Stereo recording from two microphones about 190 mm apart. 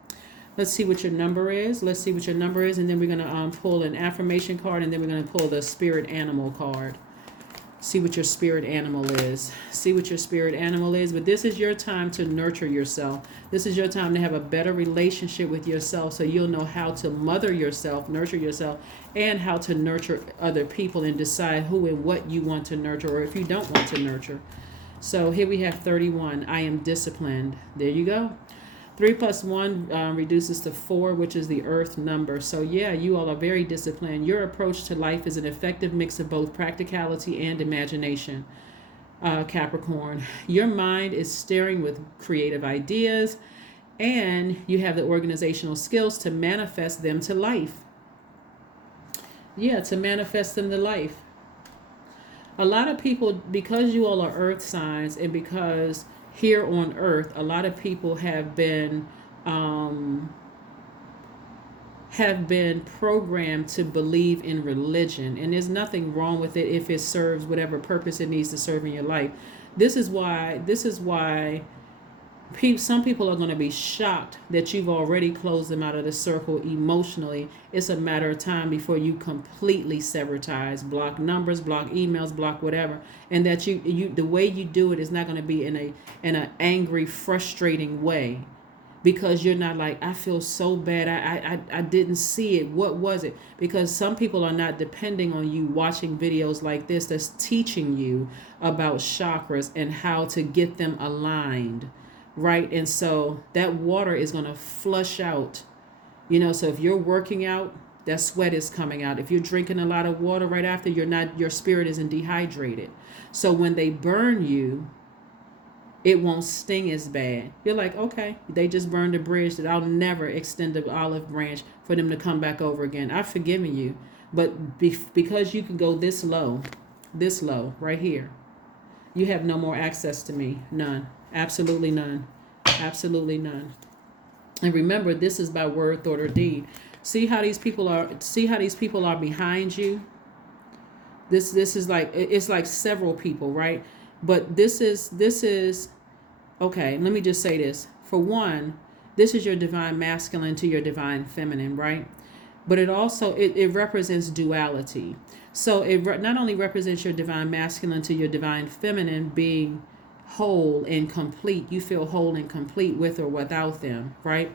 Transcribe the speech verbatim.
Let's see what your number is. Let's see what your number is. And then we're going to um, pull an affirmation card. And then we're going to pull the spirit animal card. See what your spirit animal is. See what your spirit animal is. But this is your time to nurture yourself. This is your time to have a better relationship with yourself, so you'll know how to mother yourself, nurture yourself, and how to nurture other people and decide who and what you want to nurture, or if you don't want to nurture. So here we have thirty-one. I am disciplined. There you go. Three plus one um, reduces to four, which is the earth number. So yeah, you all are very disciplined. Your approach to life is an effective mix of both practicality and imagination, uh, Capricorn. Your mind is staring with creative ideas, and you have the organizational skills to manifest them to life. Yeah, to manifest them to life. A lot of people, because you all are earth signs, and because here on earth, a lot of people have been um, have been programmed to believe in religion, and there's nothing wrong with it if it serves whatever purpose it needs to serve in your life. This is why this is why pe- some people are going to be shocked that you've already closed them out of the circle emotionally. It's a matter of time before you completely sever ties, block numbers, block emails, block whatever, and that you you the way you do it is not going to be in a in an angry, frustrating way, because you're not like, I feel so bad, I, I I didn't see it, what was it? Because some people are not depending on you watching videos like this that's teaching you about chakras and how to get them aligned, right? And so that water is going to flush out, you know. So if you're working out, that sweat is coming out. If you're drinking a lot of water right after, you're not, your spirit isn't dehydrated. So when they burn you, it won't sting as bad. You're like, okay, they just burned a bridge that I'll never extend the olive branch for them to come back over again. I've forgiven you. But be- because you can go this low, this low right here, you have no more access to me. None. Absolutely none. Absolutely none. And remember, this is by word, thought, or deed. See how these people are, see how these people are behind you? This this is like, it's like several people, right? But this is, this is, okay, let me just say this. For one, this is your divine masculine to your divine feminine, right? But it also, it, it represents duality. So it re- not only represents your divine masculine to your divine feminine being whole and complete. You feel whole and complete with or without them, right?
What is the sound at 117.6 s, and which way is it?
Speech, 45° right (ahead or behind).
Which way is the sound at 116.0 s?
45° right (ahead or behind).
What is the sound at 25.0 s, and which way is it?
Speech, 45° right (ahead or behind).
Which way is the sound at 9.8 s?
50° right (ahead or behind).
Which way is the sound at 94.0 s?
45° right (ahead or behind).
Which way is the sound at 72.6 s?
40° right (ahead or behind).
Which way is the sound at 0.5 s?
45° right (ahead or behind).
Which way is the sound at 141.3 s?
45° right (ahead or behind).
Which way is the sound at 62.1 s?
45° right (ahead or behind).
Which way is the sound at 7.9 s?
50° right (ahead or behind).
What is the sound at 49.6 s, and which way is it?
Speech, 45° right (ahead or behind).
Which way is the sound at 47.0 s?
45° right (ahead or behind).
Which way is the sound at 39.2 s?
40° right (ahead or behind).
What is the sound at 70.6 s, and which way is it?
Speech, 45° right (ahead or behind).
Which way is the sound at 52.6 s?
45° right (ahead or behind).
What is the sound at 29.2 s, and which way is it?
Speech, 45° right (ahead or behind).